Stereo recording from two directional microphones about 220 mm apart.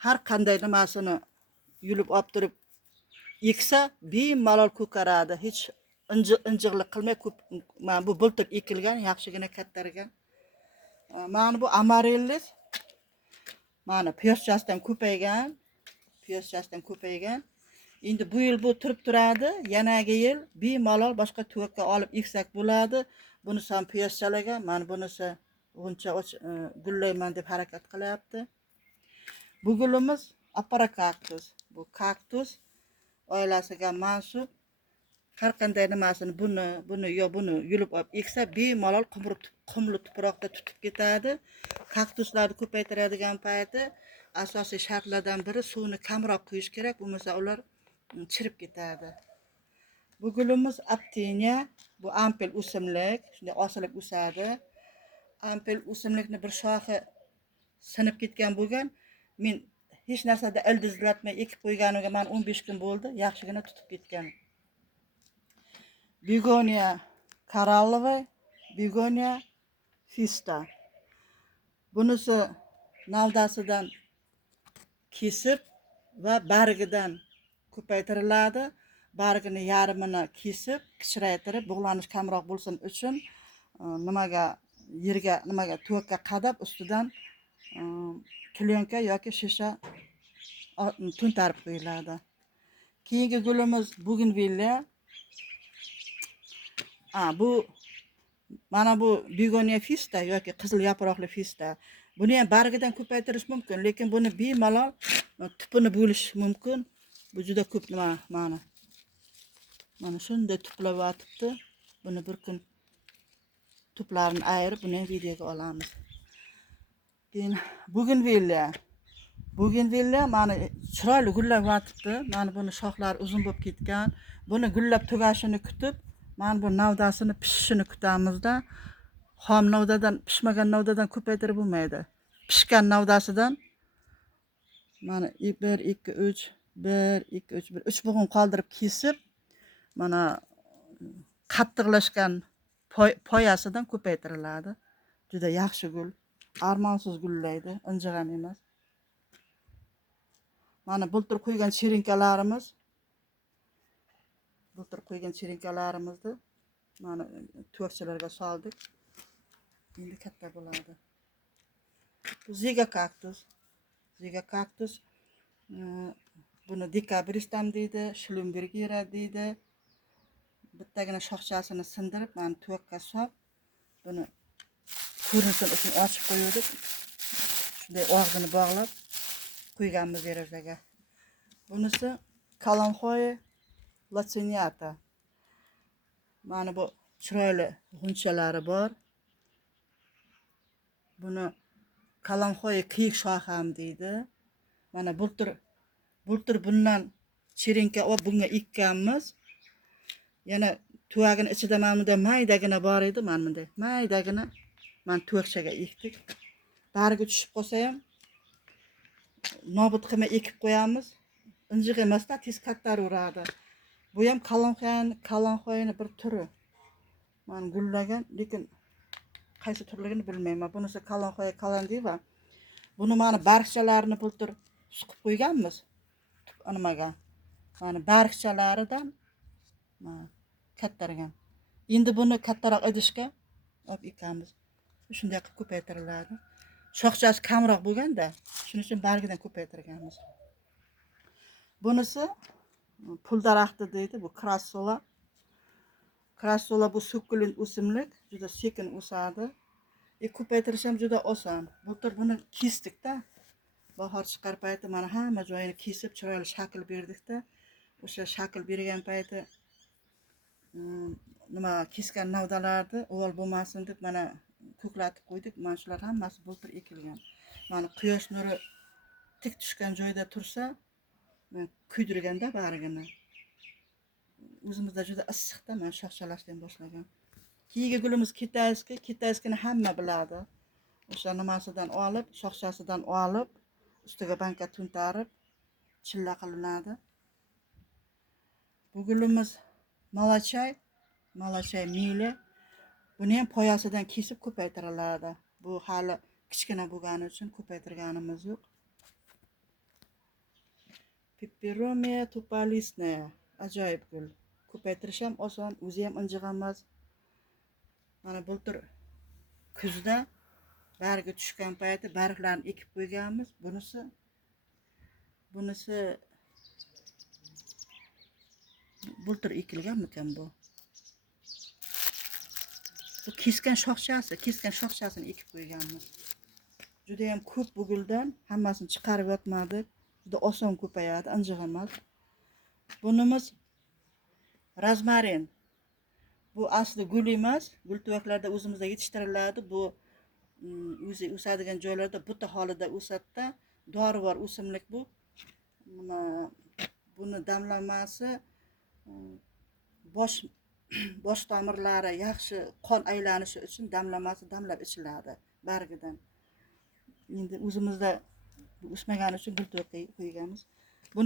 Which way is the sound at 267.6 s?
55° right (ahead or behind).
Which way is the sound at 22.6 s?
20° right (ahead or behind).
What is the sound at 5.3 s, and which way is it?
A woman's voice, 15° right (ahead or behind).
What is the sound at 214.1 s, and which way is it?
Speech, 30° right (ahead or behind).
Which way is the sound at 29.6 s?
20° right (ahead or behind).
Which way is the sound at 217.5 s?
20° right (ahead or behind).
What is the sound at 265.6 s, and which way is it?
Speech, 60° right (ahead or behind).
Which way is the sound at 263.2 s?
60° right (ahead or behind).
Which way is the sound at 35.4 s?
40° right (ahead or behind).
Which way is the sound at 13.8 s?
30° right (ahead or behind).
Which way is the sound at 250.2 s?
35° right (ahead or behind).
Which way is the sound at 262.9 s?
40° right (ahead or behind).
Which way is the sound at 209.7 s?
35° right (ahead or behind).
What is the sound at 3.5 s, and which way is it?
Speech, 20° right (ahead or behind).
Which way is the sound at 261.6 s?
60° right (ahead or behind).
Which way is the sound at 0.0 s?
15° right (ahead or behind).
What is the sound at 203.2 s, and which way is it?
Speech, 25° right (ahead or behind).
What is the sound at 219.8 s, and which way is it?
Speech, centre (ahead or behind).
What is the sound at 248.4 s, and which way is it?
Speech, 10° right (ahead or behind).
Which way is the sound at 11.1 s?
25° right (ahead or behind).